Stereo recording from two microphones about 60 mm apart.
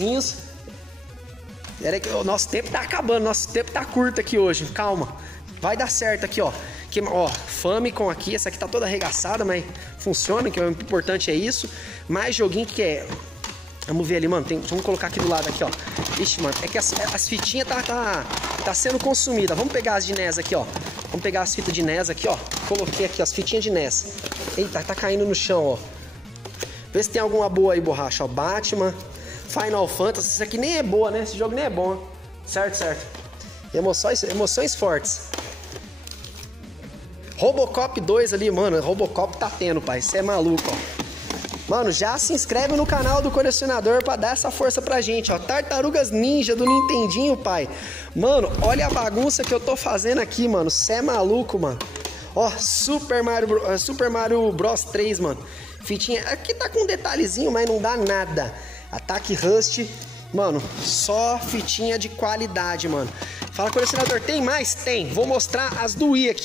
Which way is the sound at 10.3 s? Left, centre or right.
Right.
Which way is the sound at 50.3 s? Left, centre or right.
Right.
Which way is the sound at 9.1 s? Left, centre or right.
Right.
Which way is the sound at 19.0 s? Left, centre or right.
Right.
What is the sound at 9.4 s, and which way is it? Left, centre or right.
Speech, right.